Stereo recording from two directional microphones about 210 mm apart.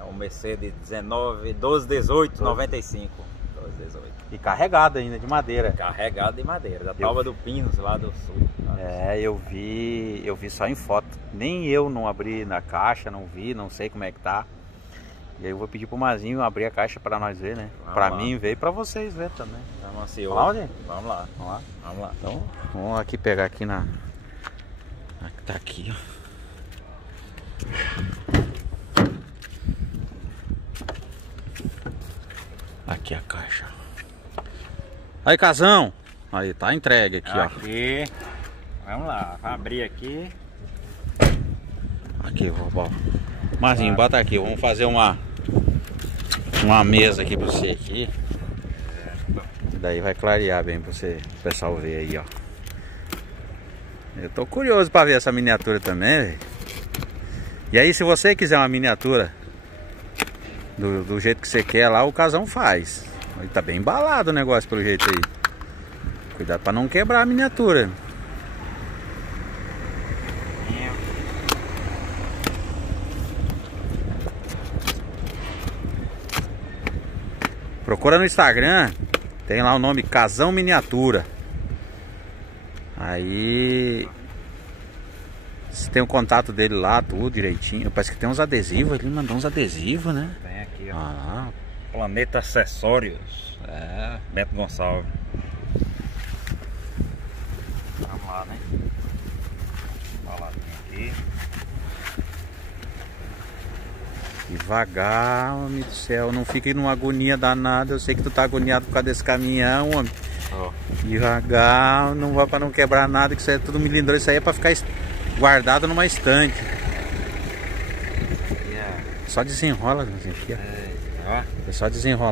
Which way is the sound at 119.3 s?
20° right (ahead or behind).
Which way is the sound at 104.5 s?
15° right (ahead or behind).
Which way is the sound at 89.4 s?
30° right (ahead or behind).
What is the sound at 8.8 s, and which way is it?
Speech, 5° left (ahead or behind).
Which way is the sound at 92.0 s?
50° right (ahead or behind).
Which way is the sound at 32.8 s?
25° right (ahead or behind).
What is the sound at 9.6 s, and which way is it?
Speech, 45° left (ahead or behind).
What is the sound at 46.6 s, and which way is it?
Speech, 40° right (ahead or behind).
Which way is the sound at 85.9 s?
15° right (ahead or behind).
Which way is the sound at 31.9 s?
30° left (ahead or behind).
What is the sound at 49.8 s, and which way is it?
Speech, 15° right (ahead or behind).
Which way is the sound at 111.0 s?
10° right (ahead or behind).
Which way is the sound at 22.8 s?
20° left (ahead or behind).